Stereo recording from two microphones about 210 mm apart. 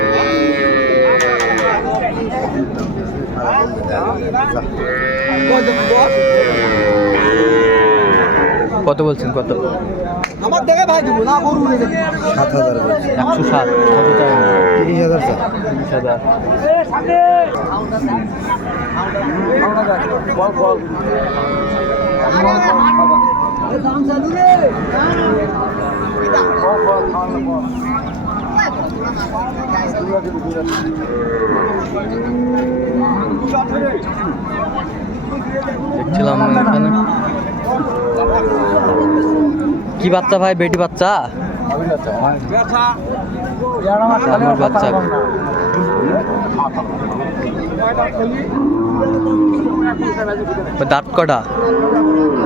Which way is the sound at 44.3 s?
Centre (ahead or behind).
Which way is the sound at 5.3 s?
35° right (ahead or behind).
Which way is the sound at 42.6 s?
45° right (ahead or behind).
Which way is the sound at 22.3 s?
50° right (ahead or behind).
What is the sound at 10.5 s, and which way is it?
Speech, 35° right (ahead or behind).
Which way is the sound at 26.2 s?
55° right (ahead or behind).